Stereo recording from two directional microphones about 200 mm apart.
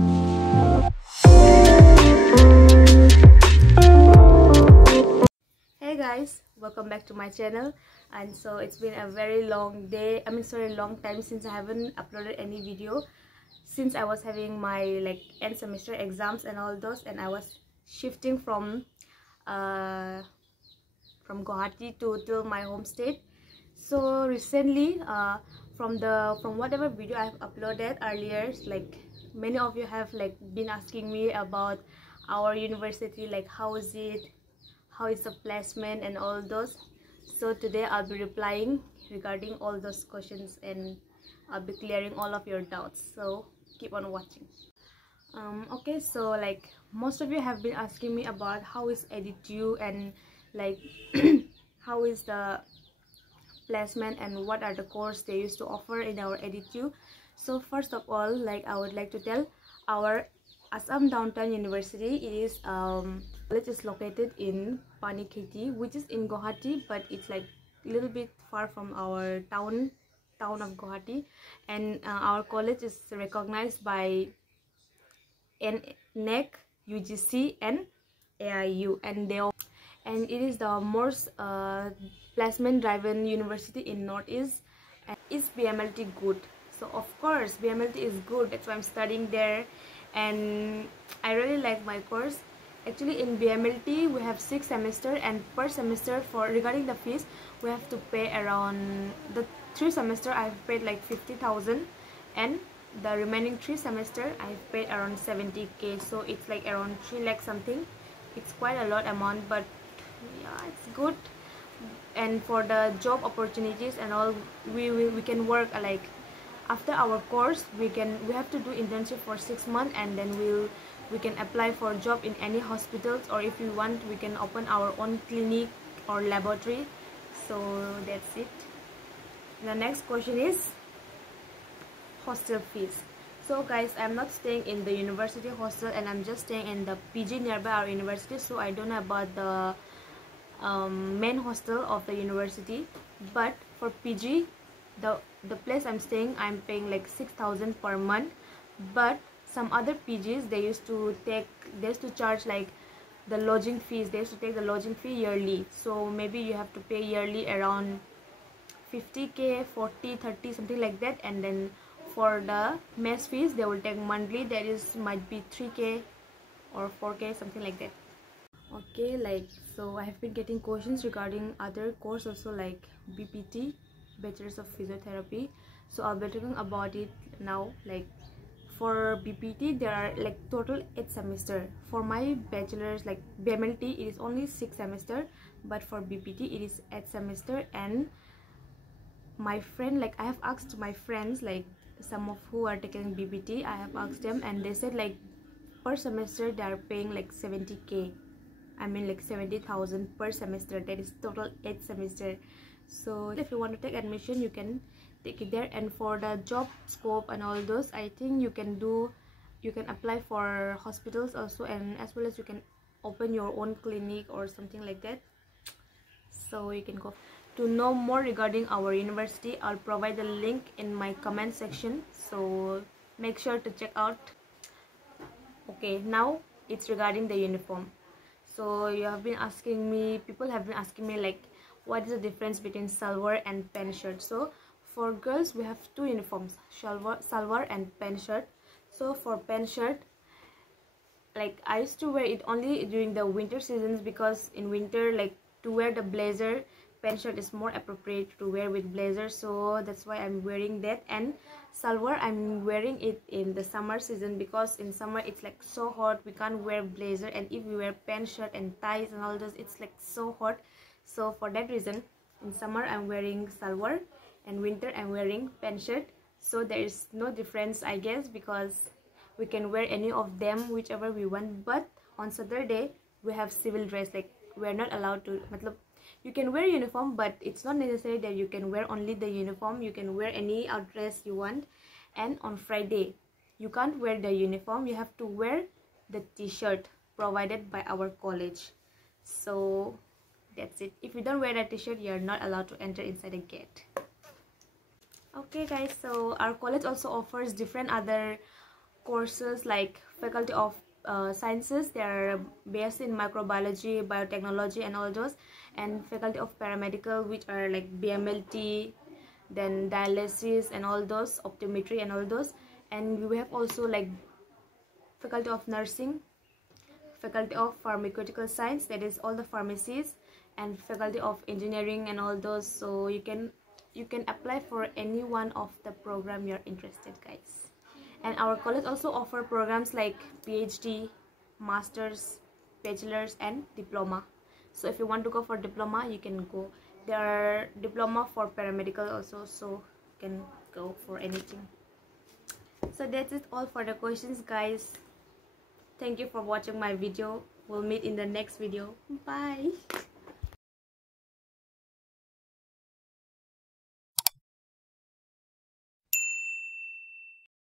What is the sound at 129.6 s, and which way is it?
Speech, 10° right (ahead or behind).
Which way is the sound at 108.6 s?
5° right (ahead or behind).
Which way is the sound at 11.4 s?
5° right (ahead or behind).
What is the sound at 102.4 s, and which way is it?
A woman's voice, 5° right (ahead or behind).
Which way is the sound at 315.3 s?
5° right (ahead or behind).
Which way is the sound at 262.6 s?
5° right (ahead or behind).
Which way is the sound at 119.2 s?
5° right (ahead or behind).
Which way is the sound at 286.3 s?
5° right (ahead or behind).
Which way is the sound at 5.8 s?
Centre (ahead or behind).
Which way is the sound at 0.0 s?
Centre (ahead or behind).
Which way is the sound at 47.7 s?
5° right (ahead or behind).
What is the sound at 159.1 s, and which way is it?
Speech, 5° right (ahead or behind).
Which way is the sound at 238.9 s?
5° right (ahead or behind).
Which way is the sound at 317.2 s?
5° right (ahead or behind).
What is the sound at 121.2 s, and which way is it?
A woman's voice, centre (ahead or behind).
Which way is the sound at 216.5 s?
5° right (ahead or behind).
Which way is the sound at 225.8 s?
5° right (ahead or behind).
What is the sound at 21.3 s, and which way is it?
A woman's voice, 5° right (ahead or behind).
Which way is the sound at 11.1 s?
20° right (ahead or behind).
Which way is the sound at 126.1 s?
5° right (ahead or behind).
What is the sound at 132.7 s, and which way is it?
A woman's voice, 5° right (ahead or behind).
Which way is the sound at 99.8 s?
5° right (ahead or behind).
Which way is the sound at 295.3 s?
5° right (ahead or behind).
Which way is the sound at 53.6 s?
5° right (ahead or behind).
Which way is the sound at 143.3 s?
5° right (ahead or behind).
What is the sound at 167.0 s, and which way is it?
A woman's voice, 5° right (ahead or behind).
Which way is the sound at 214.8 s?
5° right (ahead or behind).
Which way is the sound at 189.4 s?
5° right (ahead or behind).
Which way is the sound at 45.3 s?
5° right (ahead or behind).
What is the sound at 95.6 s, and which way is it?
A woman's voice, centre (ahead or behind).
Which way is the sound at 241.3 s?
5° right (ahead or behind).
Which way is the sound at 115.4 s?
5° right (ahead or behind).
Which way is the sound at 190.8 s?
5° right (ahead or behind).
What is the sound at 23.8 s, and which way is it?
Speech, 5° right (ahead or behind).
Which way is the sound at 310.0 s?
5° right (ahead or behind).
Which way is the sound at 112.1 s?
5° right (ahead or behind).